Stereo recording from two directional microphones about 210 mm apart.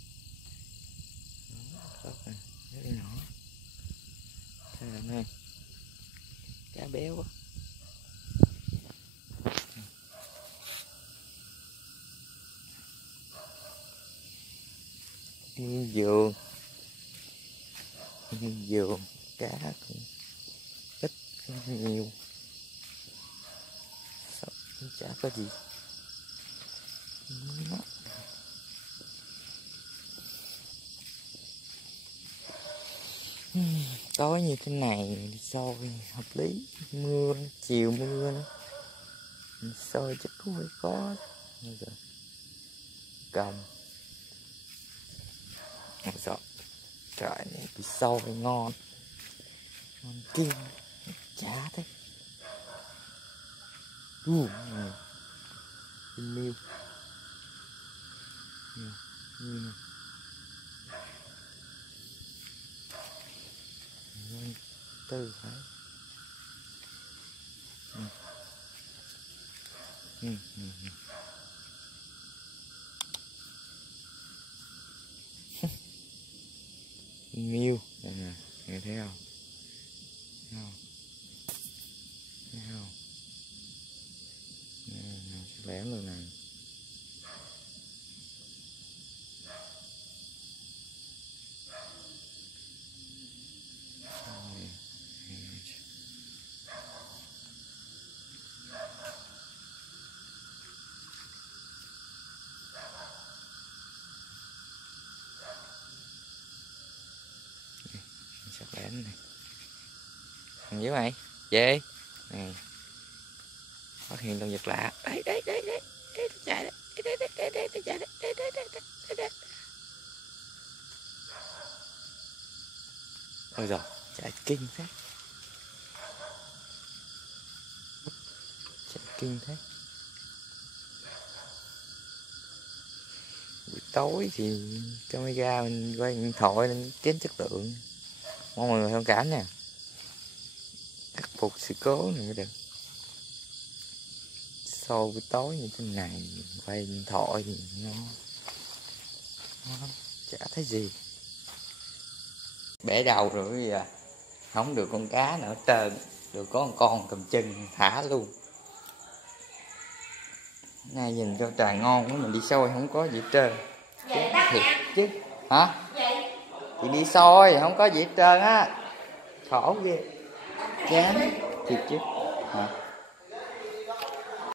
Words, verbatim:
Tốt nè, rất là nhỏ. Đây là nè, cá béo quá. Giường giường cá cũng ít, không nhiều, chả có gì. Tối như thế này đi soi hợp lý, mưa chiều mưa nữa soi chắc cũng phải có cầm. Rồi, trời này bị sâu phải ngon, ngon kinh, chả thế. Uh, tinh miêu, tư phải, ừ. Ừ, ừ, ừ. Miêu đây nè, nghe thấy không? Thấy không? Thấy không? Nè, lẻn luôn nè. Sạc lẻn này. Thằng dưới mày, về này. Phát hiện động vật lạ. Đấy đấy đấy đấy, đấy chạy đấy, đấy đấy đấy đấy đấy chạy đấy, đấy đấy đấy đấy đấy. Ôi giời, chạy kinh thế. Chạy kinh thế. Buổi tối thì camera mình quay điện thoại nên kém chất lượng. Mong mọi người thông cảm nè, khắc phục sự cố này mới được. Sau buổi tối như thế này quay điện thoại thì nó, nó chả thấy gì. Bể đầu rồi bây giờ không được con cá nữa trơn, được có một con cầm chân thả luôn. Nay nhìn cho trà ngon quá mình đi soi không có gì hết trơn. Thiệt chứ hả? Chị đi soi không có gì hết trơn á, khổ ghê, chán thiệt chứ hả?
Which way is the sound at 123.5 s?
Centre (ahead or behind).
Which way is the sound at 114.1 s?
Centre (ahead or behind).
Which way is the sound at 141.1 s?
Centre (ahead or behind).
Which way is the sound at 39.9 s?
10° left (ahead or behind).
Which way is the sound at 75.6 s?
20° left (ahead or behind).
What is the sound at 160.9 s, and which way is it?
Speech, 20° left (ahead or behind).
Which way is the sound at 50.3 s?
20° left (ahead or behind).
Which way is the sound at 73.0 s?
20° left (ahead or behind).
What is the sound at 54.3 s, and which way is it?
Speech, 25° left (ahead or behind).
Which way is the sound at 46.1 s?
10° left (ahead or behind).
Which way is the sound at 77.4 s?
30° left (ahead or behind).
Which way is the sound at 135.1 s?
5° left (ahead or behind).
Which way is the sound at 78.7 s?
10° left (ahead or behind).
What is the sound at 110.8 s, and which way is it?
Speech, centre (ahead or behind).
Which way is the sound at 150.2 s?
10° left (ahead or behind).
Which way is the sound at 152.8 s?
20° left (ahead or behind).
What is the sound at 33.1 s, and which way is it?
Speech, 20° left (ahead or behind).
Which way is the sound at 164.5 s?
20° left (ahead or behind).